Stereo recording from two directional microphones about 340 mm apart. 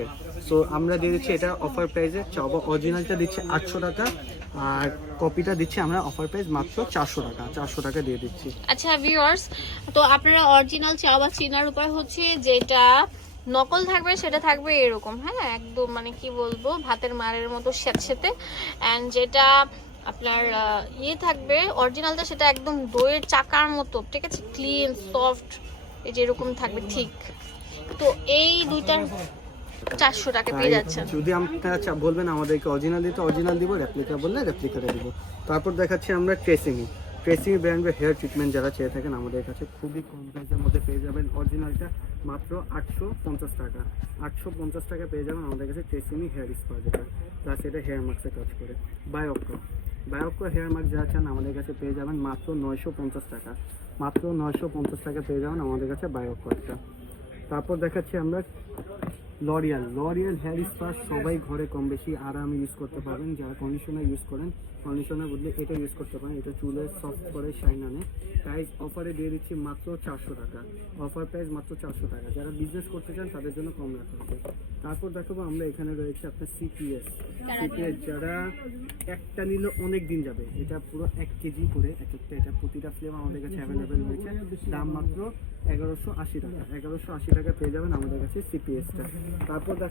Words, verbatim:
So আমরা দিয়ে দিচ্ছি এটা অফার প্রাইসে, অরিজিনালটা দিচ্ছে আটশো টাকা আর কপিটা দিচ্ছি আমরা অফার প্রাইস মাত্র চারশো টাকা চারশো টাকা দিয়ে দিচ্ছি। আচ্ছা ভিউয়ার্স, তো আপনারা অরিজিনাল চাওয়া চিনার উপায় হচ্ছে যেটা নকল থাকবে সেটা থাকবে এরকম, হ্যাঁ একদম মানে কি বলবো ভাতের মারের মতো স্যাঁতস্যাঁতে, এন্ড যেটা আপনার ইয়ে থাকবে অরিজিনালটা সেটা একদম দইয়ের চাকার মতো, ঠিক আছে, ক্লিন সফট এই যে এরকম থাকবে ঠিক। তো এই দুইটা চারশো টাকা পেয়ে যাচ্ছেন। যদি আপনারা বলবেন আমাদেরকে অরিজিনাল দিতে অরিজিনাল দিব, রেপ্লিকা বললে রেপ্লিকাটা দিব। তারপর দেখাচ্ছি আমরা ট্রেসিমি ট্রেসিমি ব্র্যান্ডের হেয়ার ট্রিটমেন্ট যারা চেয়ে থাকেন আমাদের কাছে খুবই কম প্রাইসের মধ্যে পেয়ে যাবেন। অরিজিনালটা মাত্র আটশো পঞ্চাশ টাকা আটশো পঞ্চাশ টাকা পেয়ে যাবেন আমাদের কাছে ট্রেসিমি হেয়ার স্পা, যেটা প্লাস এটা হেয়ার মাস্কে কাজ করে। বায়োকো বায়োকো হেয়ার মাস্ক যারা চান আমাদের কাছে পেয়ে যাবেন মাত্র নয়শো পঞ্চাশ টাকা মাত্র নয়শো পঞ্চাশ টাকা পেয়ে যাবেন আমাদের কাছে বায়োকো একটা। তারপর দেখাচ্ছি আমরা লরিয়াল লরিয়াল হেয়ার স্পা, সবাই ঘরে কম বেশি আরামে ইউজ করতে পারবেন। যারা কন্ডিশনার ইউজ করেন কন্ডিশনার বদলে এটা ইউজ করতে পারেন, এটা চুলে সফট করে শাইন আনে। প্রাইস অফারে দিয়ে দিচ্ছি মাত্র চারশো টাকা অফার প্রাইস মাত্র চারশো টাকা যারা বিজনেস করতে চান তাদের জন্য কম রাখা হবে। তারপর দেখাবো আমরা এখানে রয়েছে আপনার সিপিএস সিপিএস যারা একটা নিলে অনেক দিন যাবে, এটা পুরো এক কেজি করে এক একটা, এটা প্রতিটা ফ্লেভার আমাদের কাছে অ্যাভেলেবেল রয়েছে। দাম মাত্র এগারোশো আশি টাকা এগারোশো আশি টাকা পেয়ে যাবেন আমাদের কাছে সিপিএসটা। তারপর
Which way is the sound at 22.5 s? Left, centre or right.
Centre.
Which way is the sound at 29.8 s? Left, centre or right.
Centre.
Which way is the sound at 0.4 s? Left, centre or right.
Centre.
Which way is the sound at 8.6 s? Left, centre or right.
Centre.